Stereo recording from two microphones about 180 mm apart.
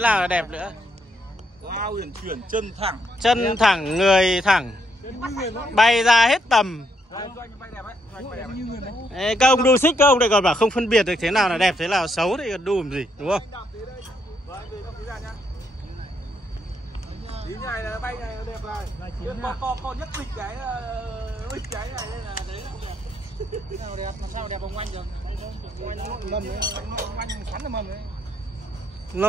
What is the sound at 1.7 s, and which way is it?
Speech, 60° right (ahead or behind).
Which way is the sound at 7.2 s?
15° left (ahead or behind).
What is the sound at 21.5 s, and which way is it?
Speech, 20° right (ahead or behind).